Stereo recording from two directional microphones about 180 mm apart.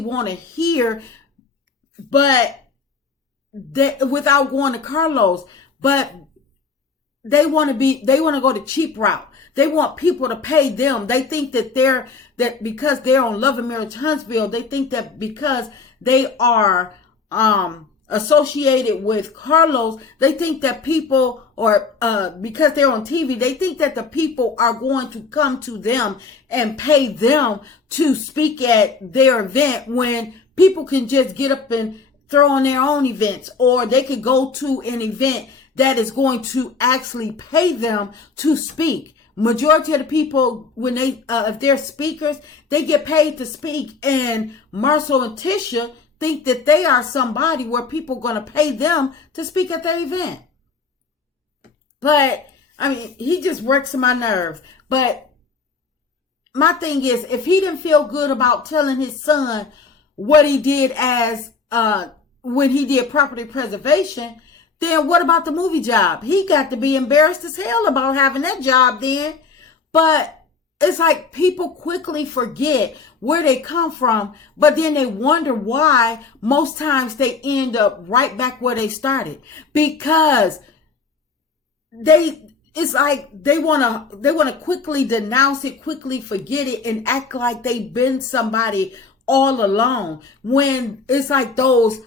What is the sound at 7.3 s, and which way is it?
Speech, 15° left (ahead or behind).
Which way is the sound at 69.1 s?
20° left (ahead or behind).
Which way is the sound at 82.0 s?
15° left (ahead or behind).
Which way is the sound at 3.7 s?
15° left (ahead or behind).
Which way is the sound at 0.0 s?
20° left (ahead or behind).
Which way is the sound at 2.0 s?
20° left (ahead or behind).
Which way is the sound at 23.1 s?
20° left (ahead or behind).